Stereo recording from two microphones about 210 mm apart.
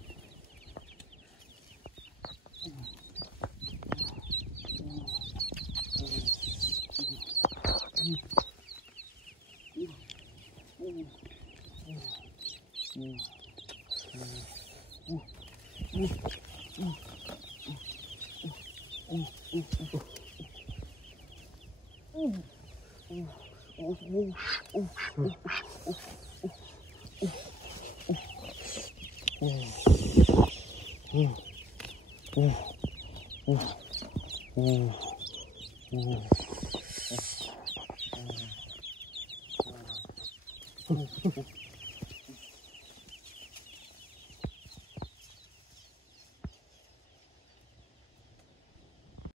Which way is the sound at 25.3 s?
Centre (ahead or behind).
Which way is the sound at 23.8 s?
5° left (ahead or behind).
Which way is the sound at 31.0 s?
35° left (ahead or behind).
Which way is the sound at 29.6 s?
30° left (ahead or behind).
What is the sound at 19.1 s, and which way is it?
Speech, 15° left (ahead or behind).